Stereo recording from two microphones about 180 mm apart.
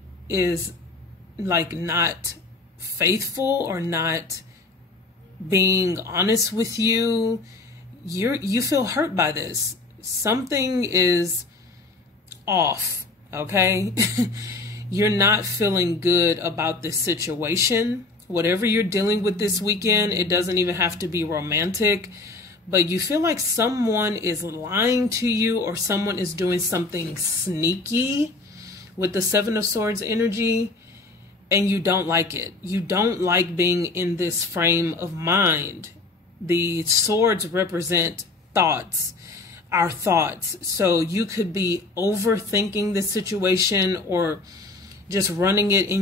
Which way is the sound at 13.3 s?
15° right (ahead or behind).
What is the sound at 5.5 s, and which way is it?
Speech, 15° right (ahead or behind).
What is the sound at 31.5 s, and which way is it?
Speech, 15° right (ahead or behind).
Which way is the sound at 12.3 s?
15° right (ahead or behind).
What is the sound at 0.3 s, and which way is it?
Speech, 15° right (ahead or behind).